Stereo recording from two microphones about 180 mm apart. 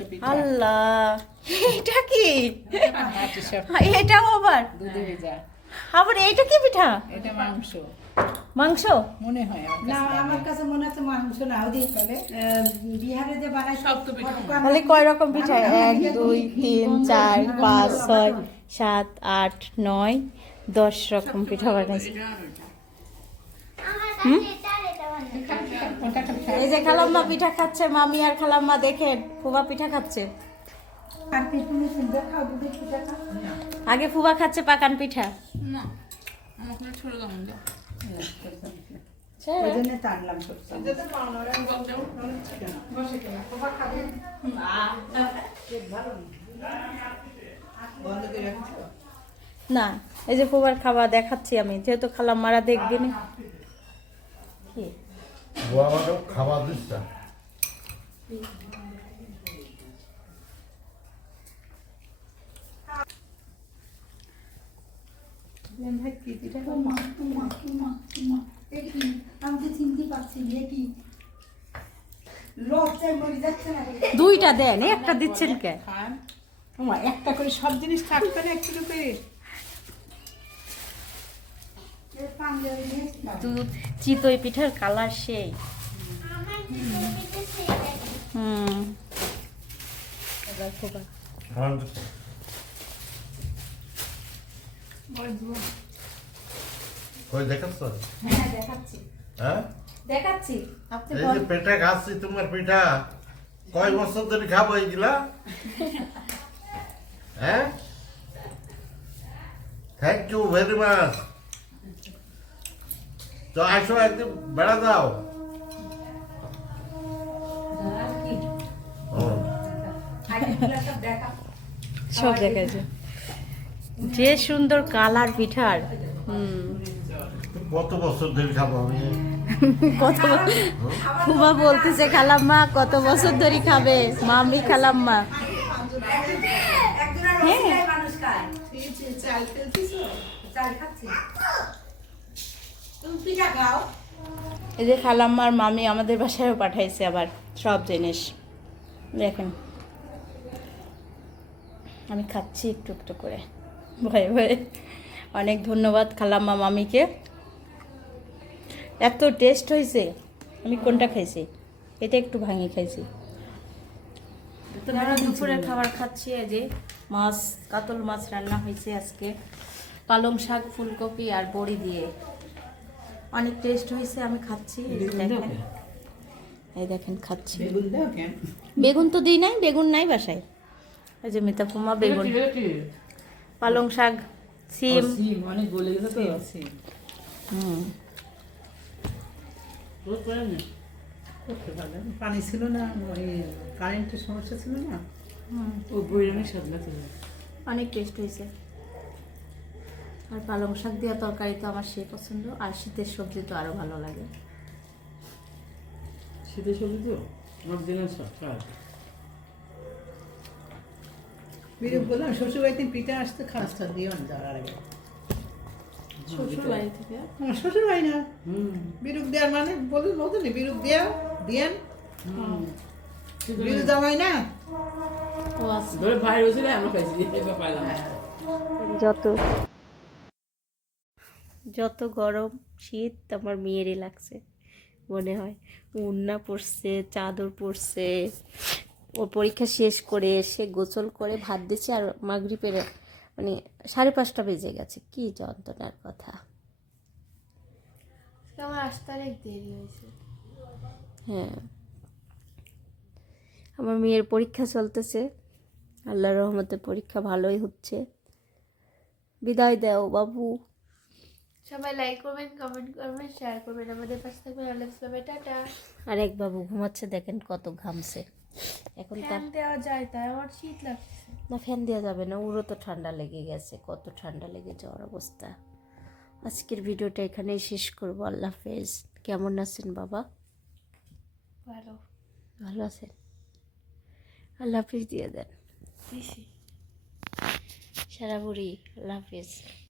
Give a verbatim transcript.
আল্লাহ, এটা কি? এটাও আবার দুধে ভেজা। আবার এটা কি পিঠা? এটা মাংস। মাংস মনে হয় না, আমার কাছে মনে হচ্ছে মাংস না। ওই বিহারে যে বানায় সব তো পিঠা। তাহলে কয় রকম পিঠা? এক দুই তিন চার পাঁচ ছয় সাত আট নয় দশ রকম পিঠা বানাইছে। এই যে খালাম্মা পিঠা খাচ্ছে, মামি আর খালাম্মা দেখেন ফুবা পিঠা খাচ্ছে। আগে ফুবা খাচ্ছে পাকান পিঠা। না, এই যে ফুবার খাবার দেখাচ্ছি আমি, যেহেতু খালাম্মারা দেখবে না। খাবার দিচ্ছে দুইটা দেন, একটা দিচ্ছেন কে? একটা করে সব জিনিস থাকতে না, একটু করে দুধ চিতই পিঠার কালার সেই। হুম দেখাচ্ছি পিঠা খাচ্ছি। তোমার পিঠা কয় বছর ধরে খাবো এইগুলা? হ্যাঁ, থ্যাংক ইউ ভেরি মাচ। তো আসো একদিন বেড়া দাও। সব দেখাচ্ছে, যে সুন্দর কালার পিঠার। হম কত বছর ধরে খাবো আমি? কত ফুবা বলতেছে খালাম্মা কত বছর ধরে খাবে মামি খালাম্মা। এই যে খালাম্মার মামি আমাদের বাসায়ও পাঠাইছে আবার সব জিনিস। দেখেন আমি খাচ্ছি একটু একটু করে ভয়ে ভয়ে। অনেক ধন্যবাদ খালাম্মা মামিকে, এত টেস্ট হয়েছে। আমি কোনটা খাইছি? এটা একটু ভাঙি খাইছি। আমরা দুপুরের খাবার খাচ্ছি। এই যে মাছ, কাতল মাছ রান্না হয়েছে আজকে, পালং শাক, ফুলকপি আর বড়ি দিয়ে। অনেক টেস্ট হয়েছে, আমি খাচ্ছি। এই দেখেন খাচ্ছি। বেগুন তো দিই নাই, বেগুন নাই বাসায়। এই যে মিতাফুমা বেগুন, পালং শাক, সিম। হুম পানি ছিল না, ওই কারেন্টের সমস্যা ছিল না, ও বইরামের সাজনা ছিল। অনেক টেস্ট হয়েছে। আর পালং শাক দেওয়া তরকারি তো আমার সেই পছন্দ, আর শীতের সবজি তো আরো ভালো লাগে। শীতের সবজি তো অরিজিনাল সরকার। বিরূপ বললাম শ্বশুর বাড়িতে পিঠা আসতে খাসটা দিও না যাওয়ার আগে। শ্বশুর বাড়ি থেকে? হ্যাঁ শ্বশুর বাড়ি না, বিরূপ দেওয়ার মানে বলুন বলুন বিরূপ দেওয়া দিয়েন। বিরূপ জামাই না, ও আছে ধরে ভাই হয়েছিল আমরা পাইছি, এবার পাইলাম। যত যত গরম শীত আমার মেয়েরই লাগছে মনে হয়। ওড়না পরছে, চাদর পরছে। ও পরীক্ষা শেষ করে এসে গোসল করে ভাত দিচ্ছে, আর মাগরিবের মানে সাড়ে পাঁচটা বেজে গেছে। কি যন্ত্রণার কথা। আমার আসতে অনেক দেরি হয়েছে। হ্যাঁ আমার মেয়ের পরীক্ষা চলতেছে, আল্লাহর রহমতে পরীক্ষা ভালোই হচ্ছে। বিদায় দাও বাবু। সবাই লাইক করবেন, কমেন্ট করবেন, শেয়ার করবেন, আমাদের পাশে থাকবেন। আল্লাহ টাটা। আর এক বাবু ঘুমাচ্ছে, দেখেন কত ঘামছে। এখন ফ্যান দেওয়া যায়, তাই আমার শীত লাগছে না। ফ্যান দেওয়া যাবে না, ওরও তো ঠান্ডা লেগে গেছে, কত ঠান্ডা লেগে যাওয়ার অবস্থা। আজকের ভিডিওটা এখানেই শেষ করবো। আল্লাহ হাফেজ। কেমন আছেন বাবা? ভালো ভালো আছেন? আল্লাহ হাফেজ দিয়ে দেন। সারা বুড়ি আল্লাহ হাফেজ।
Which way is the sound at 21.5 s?
15° left (ahead or behind).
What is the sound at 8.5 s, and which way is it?
A woman's voice, 15° left (ahead or behind).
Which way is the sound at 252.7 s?
5° right (ahead or behind).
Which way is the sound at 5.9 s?
10° left (ahead or behind).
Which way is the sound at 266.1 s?
5° right (ahead or behind).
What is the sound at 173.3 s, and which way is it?
A woman's voice, 15° left (ahead or behind).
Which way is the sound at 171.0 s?
20° left (ahead or behind).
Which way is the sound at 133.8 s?
20° left (ahead or behind).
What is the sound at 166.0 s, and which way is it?
Speech, 10° right (ahead or behind).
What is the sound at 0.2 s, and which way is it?
A woman's voice, centre (ahead or behind).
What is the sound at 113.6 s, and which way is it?
A man's voice, centre (ahead or behind).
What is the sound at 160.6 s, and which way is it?
A woman's voice, 35° left (ahead or behind).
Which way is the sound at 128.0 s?
10° left (ahead or behind).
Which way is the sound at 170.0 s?
40° left (ahead or behind).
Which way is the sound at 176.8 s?
25° right (ahead or behind).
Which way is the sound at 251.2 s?
25° right (ahead or behind).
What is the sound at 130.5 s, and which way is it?
Speech, 25° left (ahead or behind).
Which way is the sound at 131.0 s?
40° left (ahead or behind).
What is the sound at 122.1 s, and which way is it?
Speech, 25° left (ahead or behind).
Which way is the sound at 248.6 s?
15° left (ahead or behind).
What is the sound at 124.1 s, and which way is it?
A woman's voice, 5° left (ahead or behind).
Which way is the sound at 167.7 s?
20° right (ahead or behind).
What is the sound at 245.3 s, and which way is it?
Speech, 25° right (ahead or behind).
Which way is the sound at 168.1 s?
Centre (ahead or behind).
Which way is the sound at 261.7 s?
Centre (ahead or behind).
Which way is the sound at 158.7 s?
5° left (ahead or behind).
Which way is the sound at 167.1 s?
30° right (ahead or behind).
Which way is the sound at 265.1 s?
40° left (ahead or behind).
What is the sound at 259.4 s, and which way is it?
Speech, 20° right (ahead or behind).